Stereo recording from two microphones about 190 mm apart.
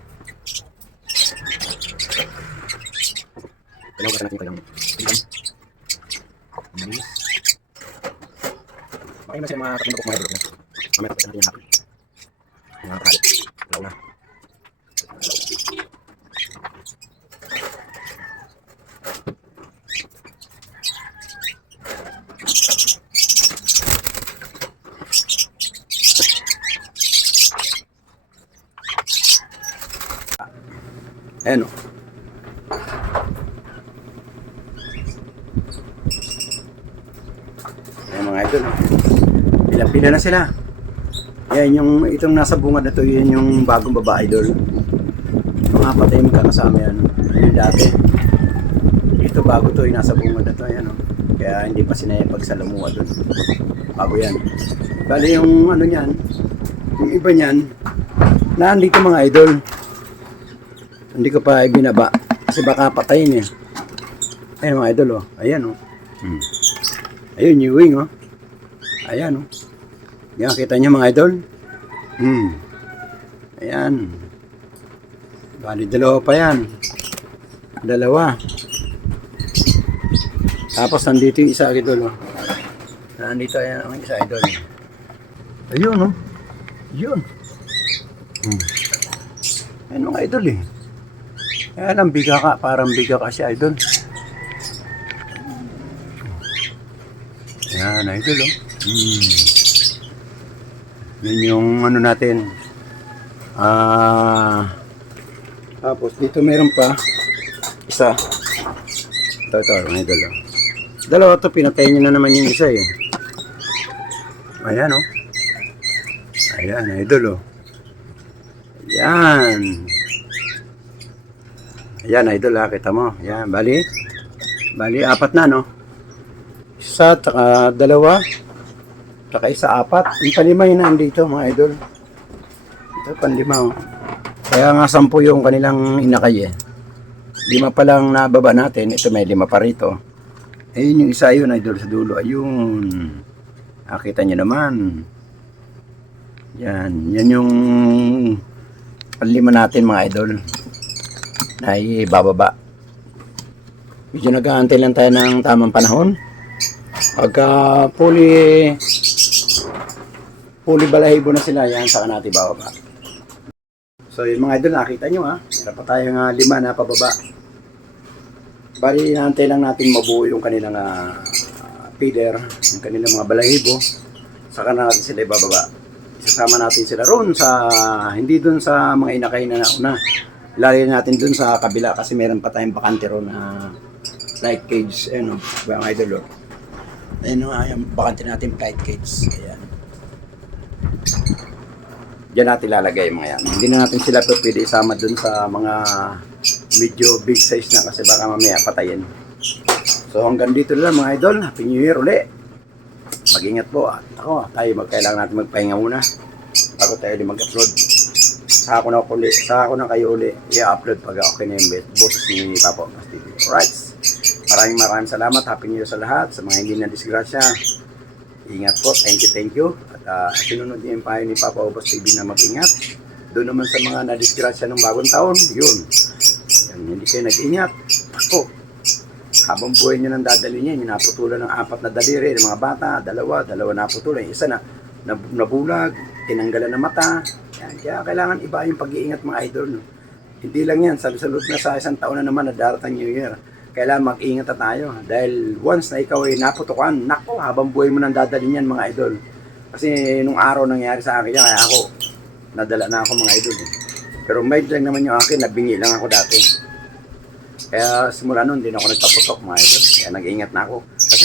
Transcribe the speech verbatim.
Dalawa ka natin kayang bilis. Bakit na sila mga katundok mga idol? Mamaya tapos natin yung hapon. Mga kahal. Dalaw na. Ayan o. Ayan mga idol. Pila-pila na sila. Ayan yung itong nasa bungad na to, yun yung bagong babae idol. Yung apat ay magkakasama yan. Yung dati. Ito bago to, yung nasa bungad na to. Ayan o. Kaya hindi pa sinayapag sa lamuha doon. Bago yan. Bali yung ano yan, yung iba niyan, nandito mga idol. Hindi ko pa binaba kasi baka patayin niya. Ayun mga idol oh. Ayan oh. Hmm. Ayun yung wing oh. Ayan oh. Yan kita niyo mga idol. Hmm. Ayan. Bali dalawa pa yan. Dalawa. Tapos nandito yung isa idol oh. Nandito ayan ang isa idol. Ayun oh. Yun. Hmm. Ayun mga idol eh. Ayan ang biga ka, parang biga ka siya idol. Ayan idol oh. Hmm. Yun yung ano natin. Ah, tapos dito meron pa isa. Ito ito ang idol oh. Dalawa to, pinatay niya na naman yung isa eh. Ayan oh. Ayan idol oh. Ayan. Ayan idol ha, kita mo. Ayan, bali. Bali, apat na no. Isa, taka dalawa. Taka isa, apat. Yung panlima yun nandito mga idol. Ito, panlima oh. Kaya nga sampu yung kanilang inakay eh. Lima pa lang nababa natin. Ito may lima pa rito. Ayun yung isa yun idol sa dulo. Ayun. Nakita nyo naman. Yan. Yan yung panlima natin mga idol. Ay bababa. Medyo nag-aantay lang tayo ng tamang panahon. Pagka fully fully balahibo na sila, yan saka natin bababa. So yung mga idol, nakita nyo ha, meron pa tayong uh, lima na pababa. Bali inaantay lang natin mabuo yung kanilang uh, feeder, yung kanilang mga balahibo, saka na natin sila ibababa. Isasama natin sila roon sa, hindi dun sa mga inakay na nauna. Ilalagay natin dun sa kabila kasi meron pa tayong bakante ron na flight cage. Ayan o, mga idol o. Ayan o, yung bakante natin flight cage. Ayan. Diyan natin lalagay mga yan. Hindi na natin sila pwede isama dun sa mga medyo big size na kasi baka mamaya patayin. So hanggang dito lang mga idol. Happy New Year uli. Mag-ingat po. At ako, tayo magkailangan natin magpahinga muna bago tayo ulit mag-upload. Sa ako na uli, sa ako na kayo uli i-upload pag okay na yung boses ni Papo Mas T V. Alright. Maraming maraming salamat. Happy New Year sa lahat. Sa mga hindi na disgrasya. Ingat po. Thank you, thank you. At uh, sinunod niyo yung payo ni Papa Obas T V na mag-ingat. Doon naman sa mga na-disgrasya ng bagong taon, yun. Yan, hindi kayo nag-ingat. Ako, habang buhay nyo nang dadali niya, yung naputulan ng apat na daliri ng mga bata, dalawa, dalawa naputulan, isa na nabulag, tinanggalan ng mata. Yan, kaya kailangan iba yung pag-iingat mga idol. No? Hindi lang yan, sabi-salud na sa isang taon na naman na darating New Year. Kailangan mag-iingat na tayo. Dahil once na ikaw ay naputukan, nako, habang buhay mo nang dadali niyan mga idol. Kasi nung araw nangyari sa akin yan, kaya ako, nadala na ako mga idol. Eh. Pero may lang naman yung akin, nabingi lang ako dati. Kaya simula nun, din ako nagpaputok mga idol. Kaya nag-iingat na ako. Kasi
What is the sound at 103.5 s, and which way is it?
Speech, 20° left (ahead or behind).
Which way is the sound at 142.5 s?
Centre (ahead or behind).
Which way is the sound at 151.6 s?
10° left (ahead or behind).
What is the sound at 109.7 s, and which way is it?
Speech, 25° left (ahead or behind).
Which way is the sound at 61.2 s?
20° left (ahead or behind).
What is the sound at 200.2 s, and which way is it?
A man's voice, 25° left (ahead or behind).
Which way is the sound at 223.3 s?
15° left (ahead or behind).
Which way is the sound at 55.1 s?
25° left (ahead or behind).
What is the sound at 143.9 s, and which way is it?
Mantra, 5° left (ahead or behind).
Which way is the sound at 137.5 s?
10° left (ahead or behind).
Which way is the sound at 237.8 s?
10° left (ahead or behind).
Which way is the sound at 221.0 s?
10° left (ahead or behind).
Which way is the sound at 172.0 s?
20° left (ahead or behind).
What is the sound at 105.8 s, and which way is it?
Speech, 25° left (ahead or behind).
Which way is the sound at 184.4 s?
40° right (ahead or behind).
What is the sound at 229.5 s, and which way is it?
A man's voice, 5° left (ahead or behind).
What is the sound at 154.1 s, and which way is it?
Speech, 30° left (ahead or behind).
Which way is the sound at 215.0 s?
15° left (ahead or behind).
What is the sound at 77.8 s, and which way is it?
Speech, 10° left (ahead or behind).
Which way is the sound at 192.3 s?
25° left (ahead or behind).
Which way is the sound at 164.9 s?
15° left (ahead or behind).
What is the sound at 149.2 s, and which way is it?
Speech, 10° left (ahead or behind).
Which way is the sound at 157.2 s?
45° left (ahead or behind).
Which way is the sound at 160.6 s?
30° left (ahead or behind).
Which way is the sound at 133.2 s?
20° left (ahead or behind).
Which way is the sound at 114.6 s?
5° left (ahead or behind).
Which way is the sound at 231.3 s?
10° left (ahead or behind).